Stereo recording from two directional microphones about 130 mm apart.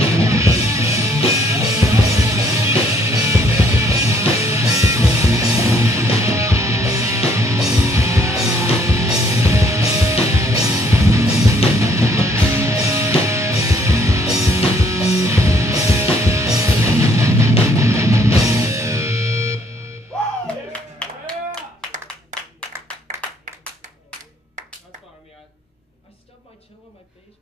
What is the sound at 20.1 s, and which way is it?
Music, 10° left (ahead or behind).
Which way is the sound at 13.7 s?
25° right (ahead or behind).